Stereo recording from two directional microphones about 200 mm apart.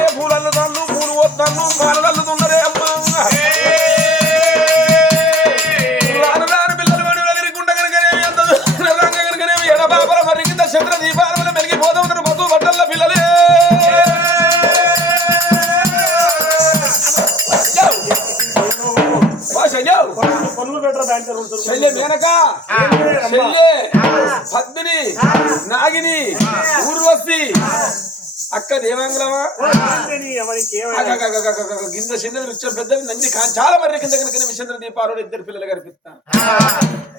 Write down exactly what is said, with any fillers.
పూలల్లు తల్లు పూలు వద్దన్ను కాలల్లుతున్నదే అమ్మ రాను రాను పిల్లలు పడి ఎగిరికుంట కనుకనేమి ఎంత రంగ కనుకనేమి ఎడ బాబల మరి కింద చంద్ర దీపాల వల్ల మెలిగిపోతారు మధు బట్టల పిల్లలే పద్మిని నాగిని ఊర్వశి అక్క దేవాంగలమా గింజ చిన్నది పెద్దది నంది చాలా మరి కింద కనుక చంద్ర దీపాలు ఇద్దరు పిల్లలు కనిపిస్తా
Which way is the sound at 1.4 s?
10° left (ahead or behind).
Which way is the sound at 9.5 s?
Centre (ahead or behind).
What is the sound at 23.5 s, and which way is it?
A man's voice, 25° left (ahead or behind).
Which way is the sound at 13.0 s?
Centre (ahead or behind).